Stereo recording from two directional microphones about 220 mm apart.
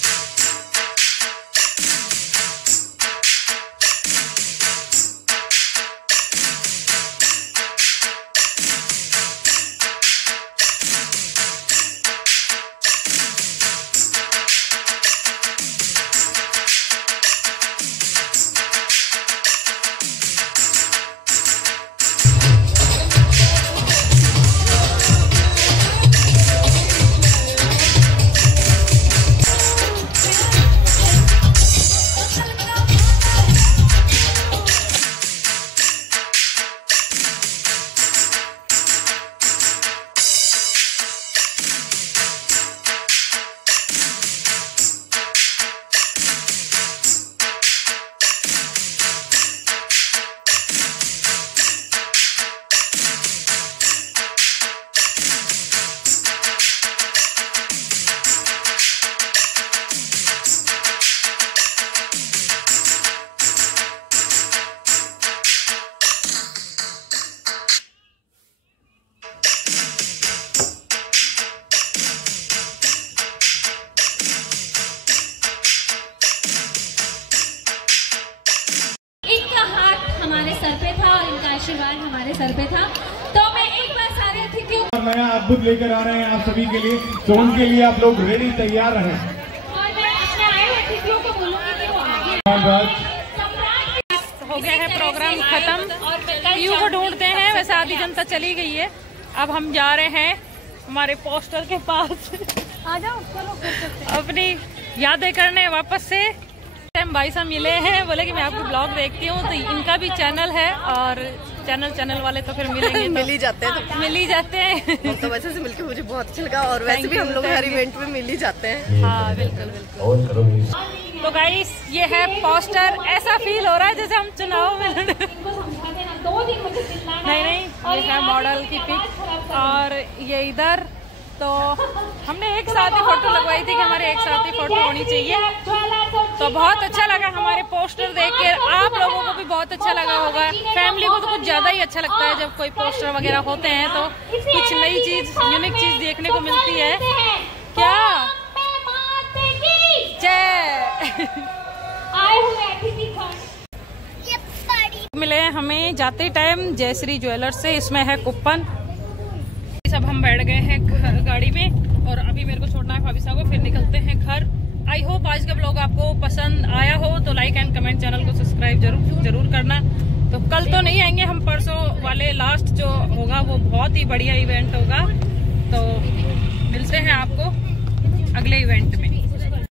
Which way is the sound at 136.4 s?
Centre (ahead or behind).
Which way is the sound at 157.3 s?
10° left (ahead or behind).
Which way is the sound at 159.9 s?
Centre (ahead or behind).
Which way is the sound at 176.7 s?
5° left (ahead or behind).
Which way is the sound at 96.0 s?
35° left (ahead or behind).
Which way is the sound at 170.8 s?
5° left (ahead or behind).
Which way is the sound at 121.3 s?
5° right (ahead or behind).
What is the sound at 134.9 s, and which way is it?
A woman's voice, centre (ahead or behind).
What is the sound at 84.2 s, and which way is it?
Music, 50° left (ahead or behind).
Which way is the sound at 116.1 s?
10° left (ahead or behind).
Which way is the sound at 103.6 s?
5° left (ahead or behind).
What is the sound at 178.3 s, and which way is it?
Speech, centre (ahead or behind).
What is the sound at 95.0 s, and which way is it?
A woman's voice, 5° left (ahead or behind).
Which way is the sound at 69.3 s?
30° right (ahead or behind).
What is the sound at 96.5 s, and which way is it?
A woman's voice, 5° left (ahead or behind).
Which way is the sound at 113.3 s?
15° left (ahead or behind).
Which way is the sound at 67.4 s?
35° right (ahead or behind).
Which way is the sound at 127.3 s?
5° right (ahead or behind).